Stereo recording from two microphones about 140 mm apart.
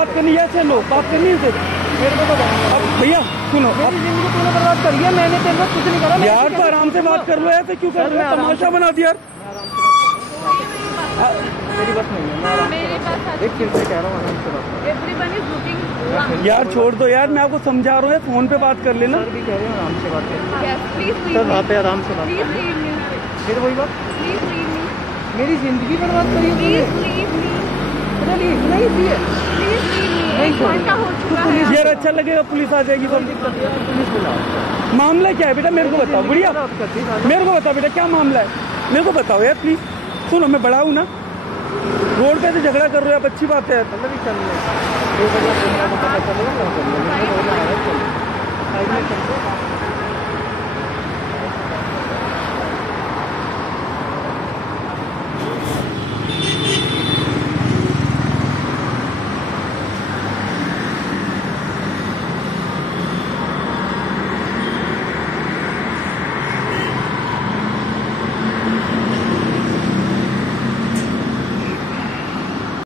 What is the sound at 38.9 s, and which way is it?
Speech, 75° right (ahead or behind).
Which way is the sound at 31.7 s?
65° right (ahead or behind).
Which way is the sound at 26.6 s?
Centre (ahead or behind).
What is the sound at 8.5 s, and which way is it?
A man's voice, 80° right.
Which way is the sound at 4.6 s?
10° left (ahead or behind).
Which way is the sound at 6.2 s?
70° right (ahead or behind).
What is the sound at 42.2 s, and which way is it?
Speech, 65° right (ahead or behind).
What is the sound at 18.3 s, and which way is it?
A man's voice, 65° right (ahead or behind).